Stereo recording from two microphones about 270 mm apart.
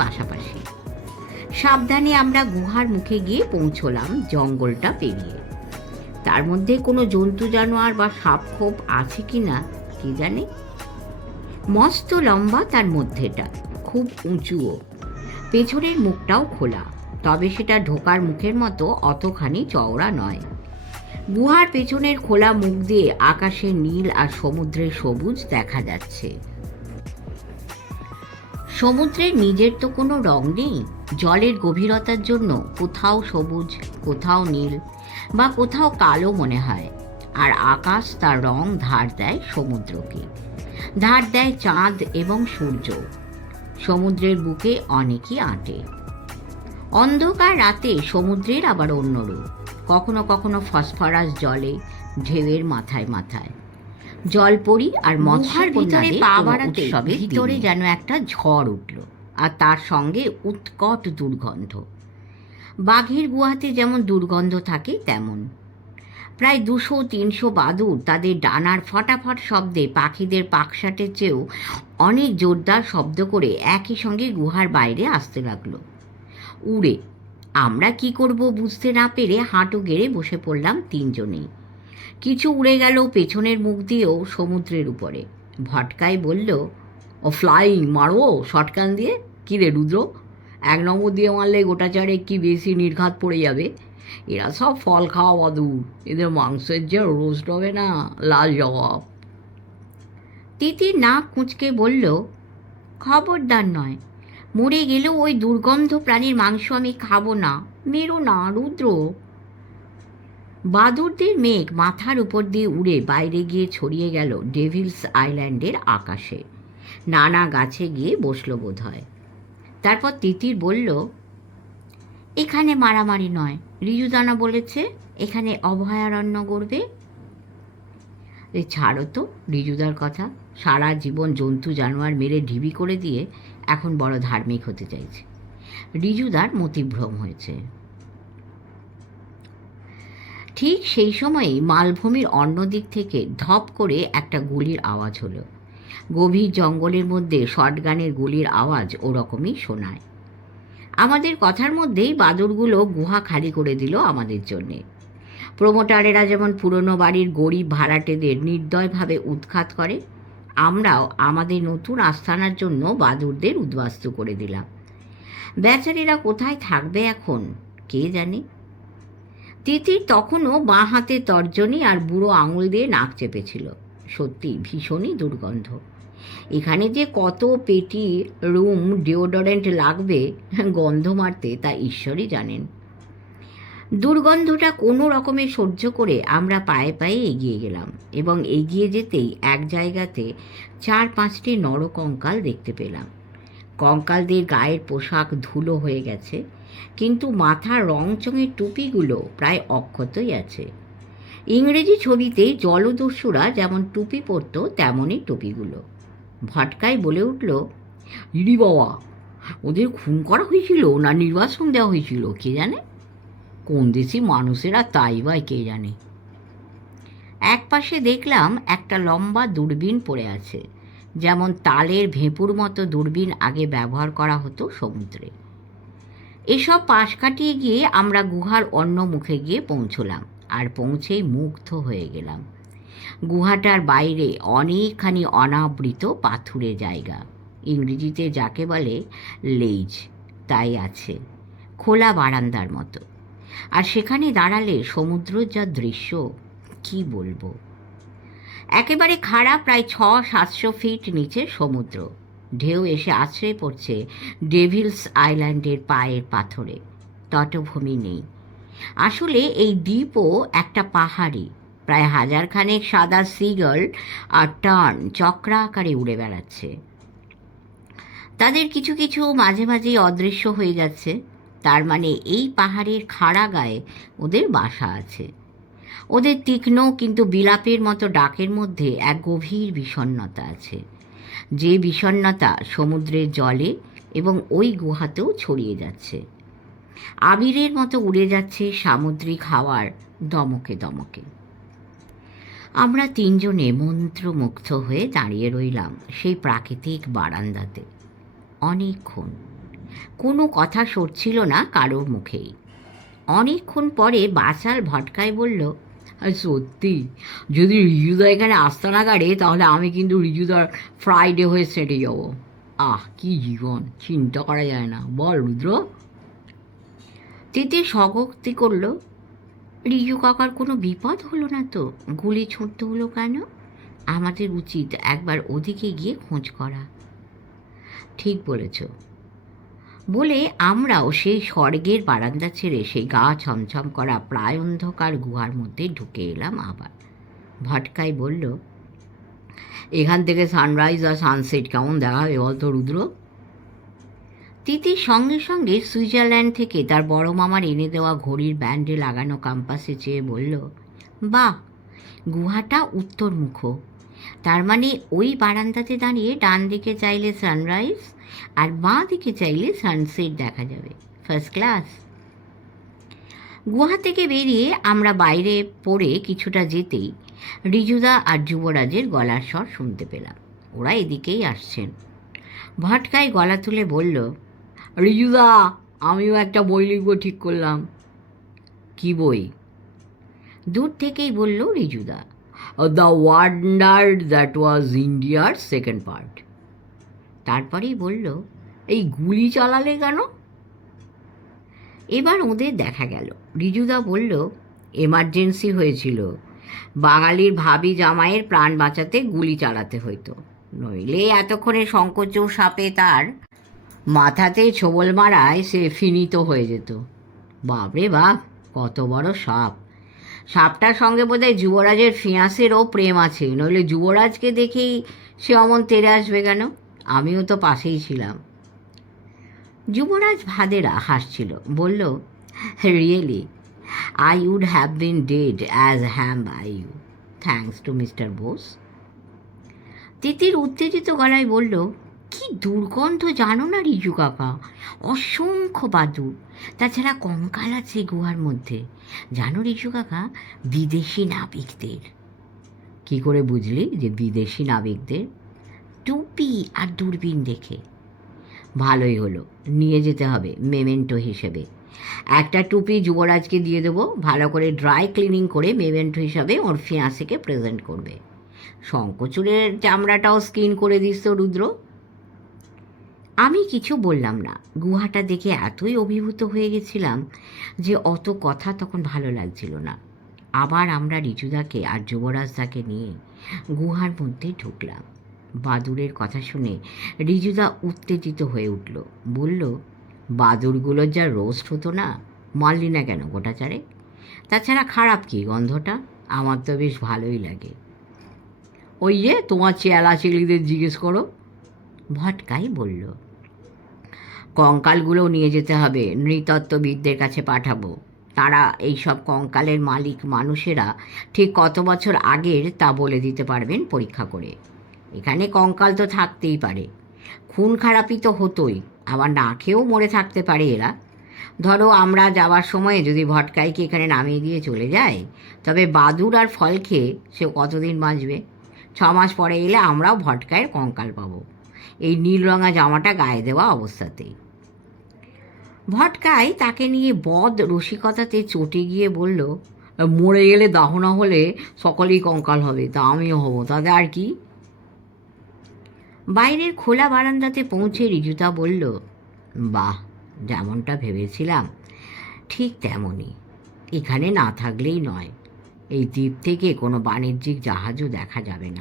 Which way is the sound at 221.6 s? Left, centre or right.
Right.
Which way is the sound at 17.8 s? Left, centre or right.
Right.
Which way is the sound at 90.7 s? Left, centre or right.
Right.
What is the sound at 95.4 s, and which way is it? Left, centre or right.
Speech, right.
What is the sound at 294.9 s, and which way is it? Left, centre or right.
Speech, right.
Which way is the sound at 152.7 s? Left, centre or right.
Right.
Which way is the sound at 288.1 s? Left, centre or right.
Right.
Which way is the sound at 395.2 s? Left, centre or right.
Right.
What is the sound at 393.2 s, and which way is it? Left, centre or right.
Speech, right.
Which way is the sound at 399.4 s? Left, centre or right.
Right.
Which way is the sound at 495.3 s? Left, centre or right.
Right.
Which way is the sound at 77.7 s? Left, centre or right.
Right.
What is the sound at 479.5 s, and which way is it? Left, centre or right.
Speech, right.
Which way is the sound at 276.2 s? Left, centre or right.
Right.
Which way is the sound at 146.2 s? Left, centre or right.
Right.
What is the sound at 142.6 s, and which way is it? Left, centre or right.
A woman's voice, right.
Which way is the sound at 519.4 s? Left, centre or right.
Right.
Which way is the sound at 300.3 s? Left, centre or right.
Right.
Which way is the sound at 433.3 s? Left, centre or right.
Right.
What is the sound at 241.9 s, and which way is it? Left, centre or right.
Speech, right.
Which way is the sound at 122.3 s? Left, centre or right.
Right.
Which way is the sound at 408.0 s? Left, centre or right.
Right.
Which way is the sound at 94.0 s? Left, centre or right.
Right.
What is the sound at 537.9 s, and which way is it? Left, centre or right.
Speech, right.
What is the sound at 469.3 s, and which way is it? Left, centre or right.
A woman's voice, right.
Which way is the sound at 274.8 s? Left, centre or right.
Right.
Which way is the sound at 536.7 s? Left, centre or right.
Right.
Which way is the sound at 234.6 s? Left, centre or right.
Right.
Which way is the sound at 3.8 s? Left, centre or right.
Right.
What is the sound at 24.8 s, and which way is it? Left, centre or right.
Speech, right.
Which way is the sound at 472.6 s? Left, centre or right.
Right.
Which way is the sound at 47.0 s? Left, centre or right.
Right.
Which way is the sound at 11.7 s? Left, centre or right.
Right.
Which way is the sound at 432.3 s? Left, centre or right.
Right.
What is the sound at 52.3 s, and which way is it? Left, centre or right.
Speech, right.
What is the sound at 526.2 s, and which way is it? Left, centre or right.
A woman's voice, right.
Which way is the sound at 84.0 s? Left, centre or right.
Right.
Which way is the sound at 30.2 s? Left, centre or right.
Right.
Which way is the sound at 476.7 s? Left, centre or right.
Right.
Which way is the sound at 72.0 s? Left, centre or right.
Right.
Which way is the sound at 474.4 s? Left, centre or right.
Right.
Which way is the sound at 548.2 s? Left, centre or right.
Right.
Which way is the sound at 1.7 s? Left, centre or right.
Right.